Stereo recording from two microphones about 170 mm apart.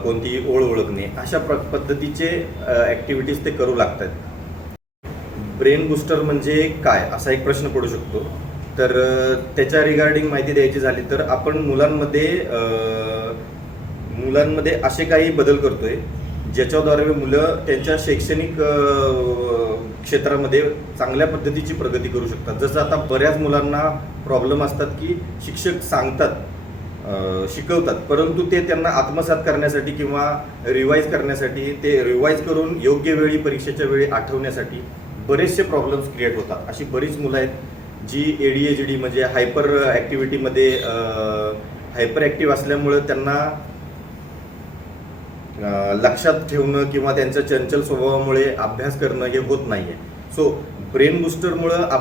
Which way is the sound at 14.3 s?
15° right (ahead or behind).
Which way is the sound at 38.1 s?
15° right (ahead or behind).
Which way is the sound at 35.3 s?
15° right (ahead or behind).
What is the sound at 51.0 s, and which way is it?
A man's voice, 15° right (ahead or behind).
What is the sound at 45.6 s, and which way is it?
A man's voice, 15° right (ahead or behind).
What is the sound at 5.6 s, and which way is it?
A man's voice, 15° right (ahead or behind).